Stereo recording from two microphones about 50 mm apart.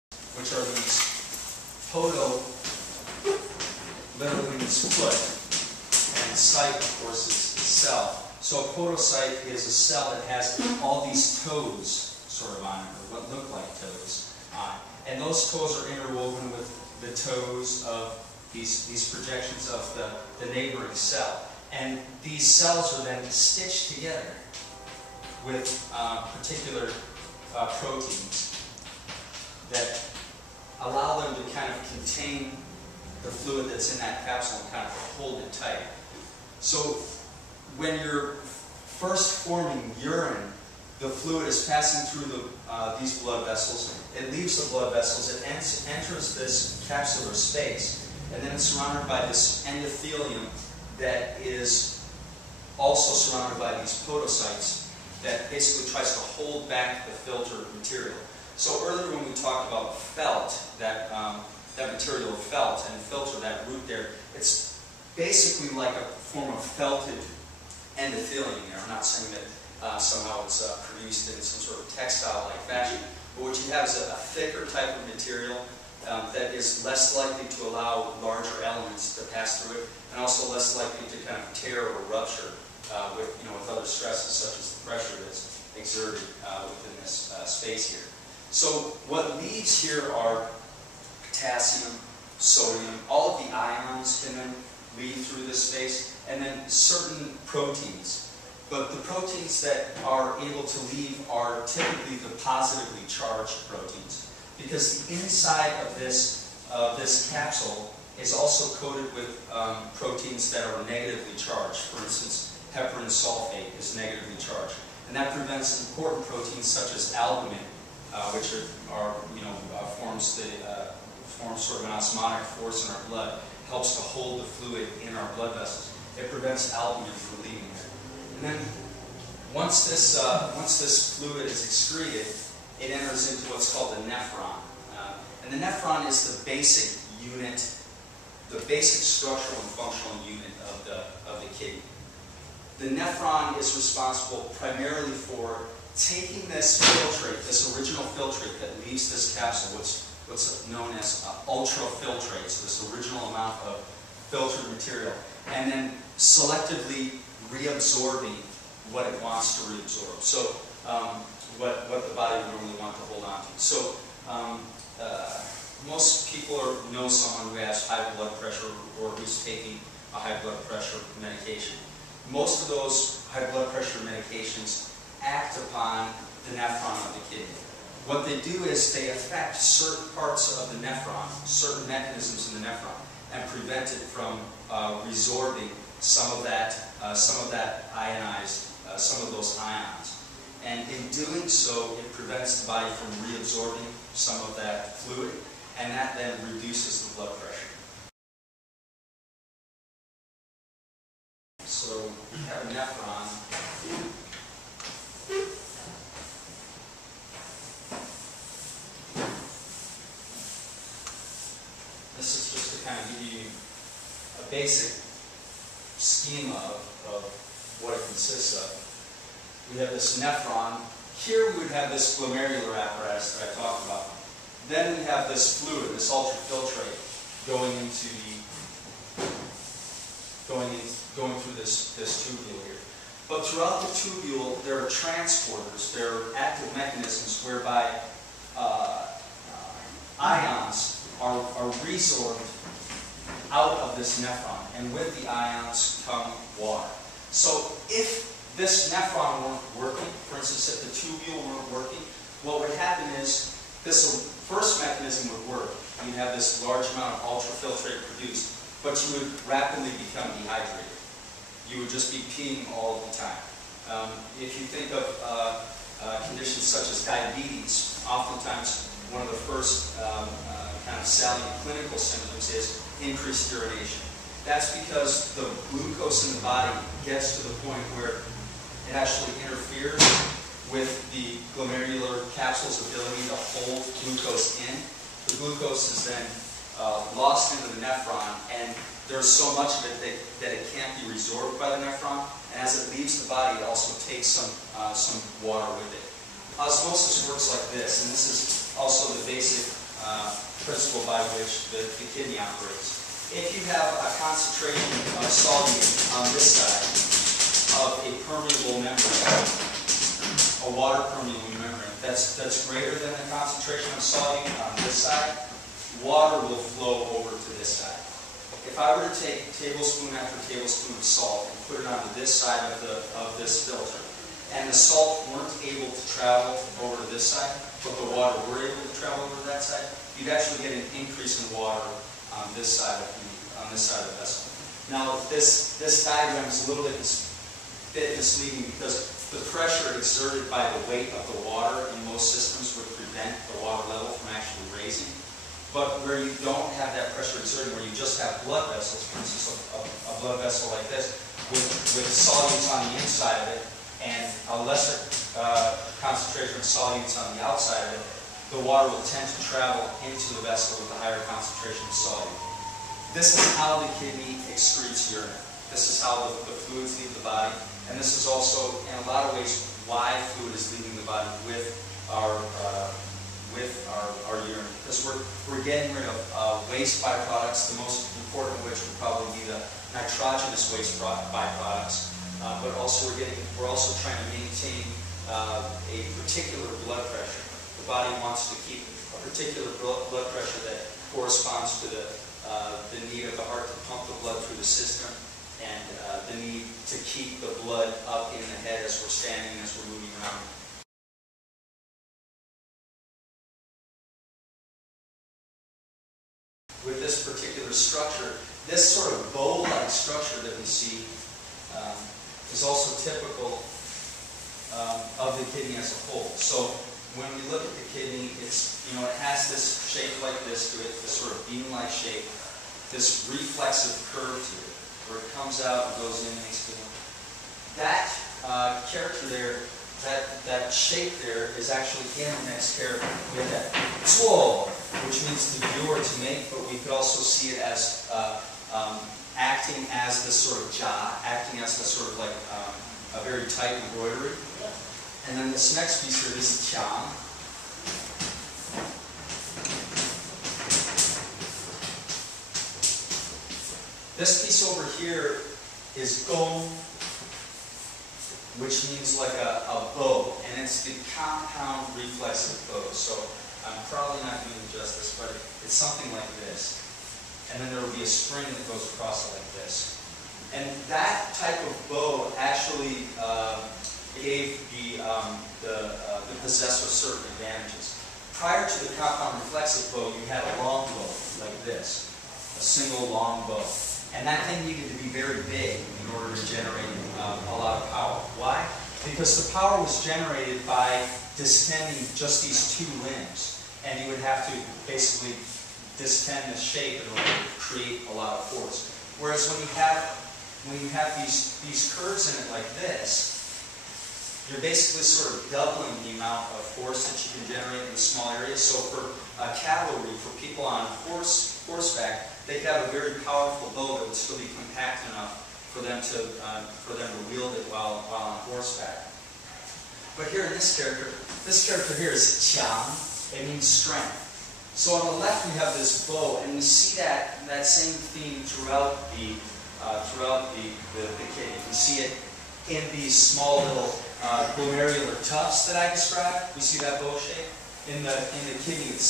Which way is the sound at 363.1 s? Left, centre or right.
Centre.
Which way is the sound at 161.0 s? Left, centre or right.
Centre.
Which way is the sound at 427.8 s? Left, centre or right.
Centre.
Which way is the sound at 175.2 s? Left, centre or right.
Centre.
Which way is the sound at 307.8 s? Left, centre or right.
Centre.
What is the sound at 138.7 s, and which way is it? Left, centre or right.
A man's voice, centre.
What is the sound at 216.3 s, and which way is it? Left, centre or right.
A man's voice, centre.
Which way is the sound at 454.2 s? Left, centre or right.
Centre.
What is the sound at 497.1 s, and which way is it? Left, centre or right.
Speech, centre.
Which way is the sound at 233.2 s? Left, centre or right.
Centre.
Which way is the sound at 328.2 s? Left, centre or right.
Centre.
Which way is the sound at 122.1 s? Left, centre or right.
Centre.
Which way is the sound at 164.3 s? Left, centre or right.
Centre.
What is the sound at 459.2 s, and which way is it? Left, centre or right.
Speech, centre.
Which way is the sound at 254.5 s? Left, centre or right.
Right.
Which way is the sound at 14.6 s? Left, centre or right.
Centre.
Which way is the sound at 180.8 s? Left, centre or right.
Centre.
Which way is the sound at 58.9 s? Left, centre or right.
Centre.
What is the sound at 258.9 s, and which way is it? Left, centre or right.
A man's voice, centre.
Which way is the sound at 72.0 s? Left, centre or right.
Centre.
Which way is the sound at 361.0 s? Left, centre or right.
Centre.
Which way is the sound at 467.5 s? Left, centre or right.
Centre.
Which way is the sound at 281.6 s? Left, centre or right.
Centre.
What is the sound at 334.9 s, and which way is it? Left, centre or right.
A man's voice, centre.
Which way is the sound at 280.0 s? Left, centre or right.
Centre.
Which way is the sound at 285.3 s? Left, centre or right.
Centre.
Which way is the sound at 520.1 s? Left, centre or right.
Centre.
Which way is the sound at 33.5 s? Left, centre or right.
Centre.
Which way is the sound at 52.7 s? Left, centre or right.
Centre.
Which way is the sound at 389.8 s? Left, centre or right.
Centre.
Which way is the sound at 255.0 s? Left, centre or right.
Centre.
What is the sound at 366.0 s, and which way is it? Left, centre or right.
Speech, centre.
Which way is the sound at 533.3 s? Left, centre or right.
Centre.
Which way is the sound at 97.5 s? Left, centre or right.
Centre.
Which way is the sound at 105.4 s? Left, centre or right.
Centre.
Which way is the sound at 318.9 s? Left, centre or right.
Centre.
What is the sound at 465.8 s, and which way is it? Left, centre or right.
A man's voice, centre.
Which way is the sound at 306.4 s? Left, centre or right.
Centre.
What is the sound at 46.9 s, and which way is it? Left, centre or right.
A man's voice, centre.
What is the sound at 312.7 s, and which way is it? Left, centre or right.
Speech, centre.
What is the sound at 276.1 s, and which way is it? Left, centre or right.
Speech, centre.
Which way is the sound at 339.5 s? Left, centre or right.
Centre.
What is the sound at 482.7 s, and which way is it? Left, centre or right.
A man's voice, centre.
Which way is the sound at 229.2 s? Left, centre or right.
Centre.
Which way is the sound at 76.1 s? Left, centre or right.
Centre.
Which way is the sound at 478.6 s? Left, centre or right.
Centre.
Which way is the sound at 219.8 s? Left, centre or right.
Centre.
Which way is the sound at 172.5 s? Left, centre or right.
Centre.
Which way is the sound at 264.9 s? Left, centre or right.
Centre.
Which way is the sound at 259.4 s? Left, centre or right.
Centre.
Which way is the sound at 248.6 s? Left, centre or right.
Centre.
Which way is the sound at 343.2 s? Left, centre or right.
Centre.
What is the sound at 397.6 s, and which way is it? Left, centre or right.
Speech, centre.